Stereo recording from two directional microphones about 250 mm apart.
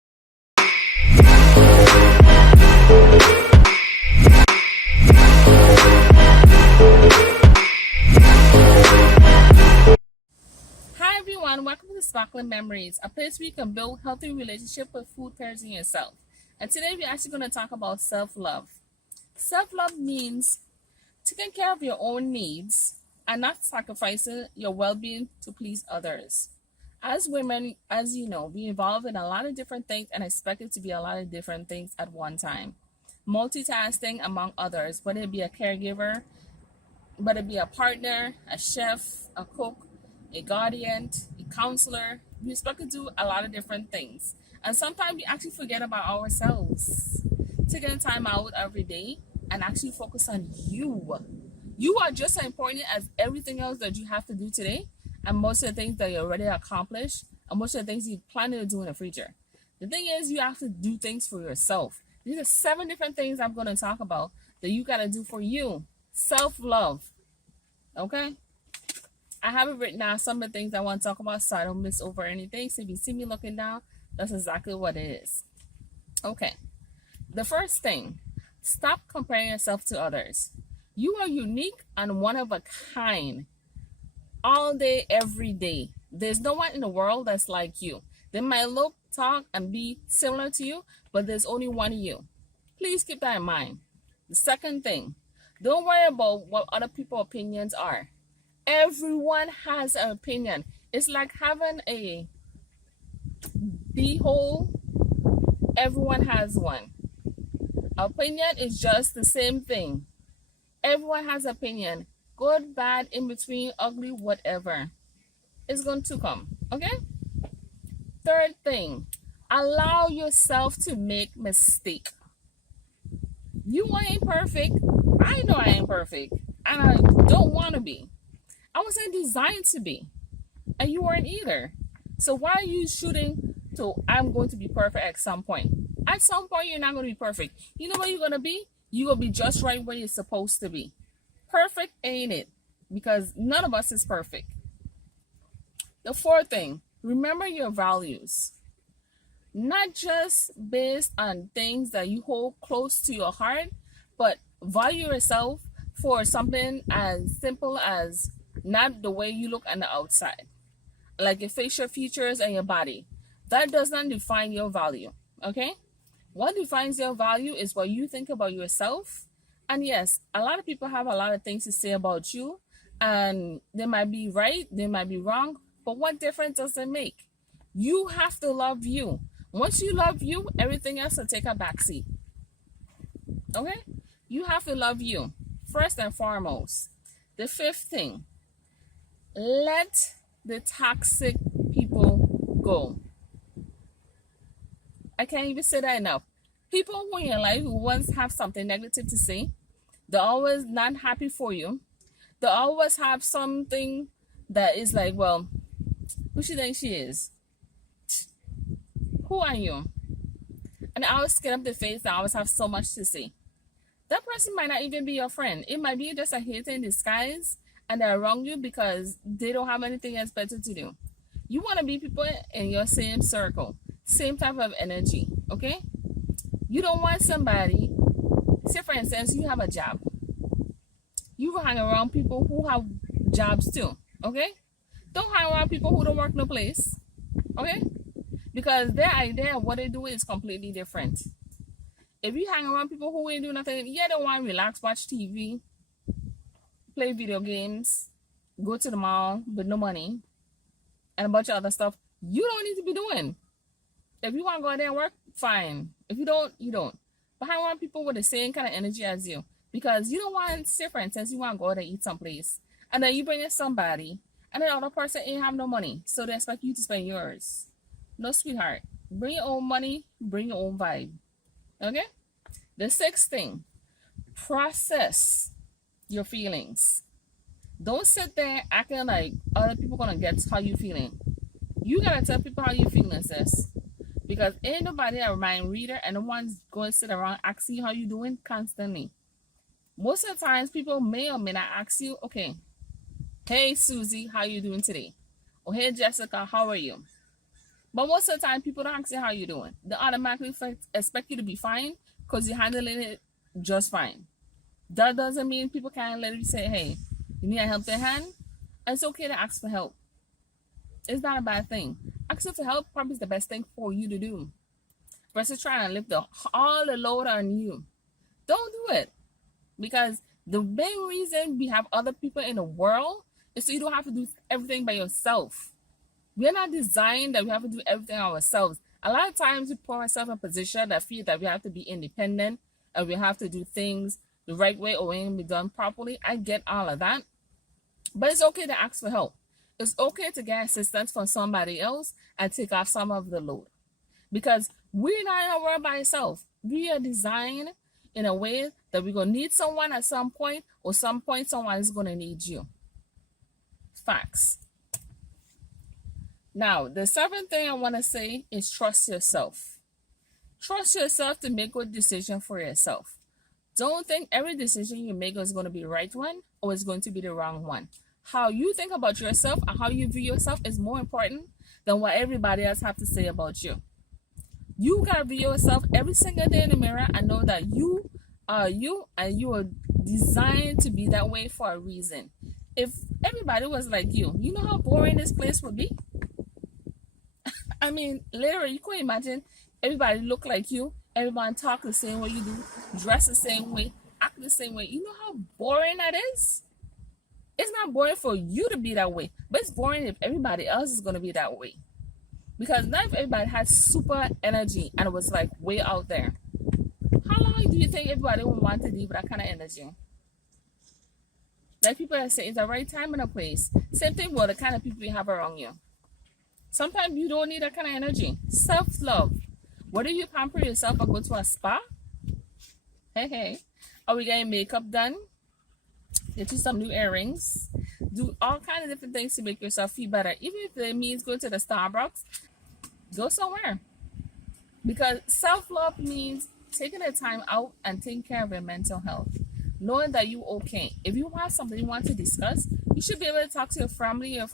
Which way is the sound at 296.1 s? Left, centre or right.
Centre.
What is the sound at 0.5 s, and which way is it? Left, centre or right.
Music, centre.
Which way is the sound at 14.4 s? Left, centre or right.
Left.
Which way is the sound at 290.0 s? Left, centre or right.
Centre.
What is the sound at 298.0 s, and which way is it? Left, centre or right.
Speech, centre.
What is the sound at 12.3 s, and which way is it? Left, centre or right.
A woman's voice, centre.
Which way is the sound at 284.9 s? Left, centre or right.
Centre.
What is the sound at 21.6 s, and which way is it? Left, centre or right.
A woman's voice, centre.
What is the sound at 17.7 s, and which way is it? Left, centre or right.
A woman's voice, centre.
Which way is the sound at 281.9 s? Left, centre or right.
Centre.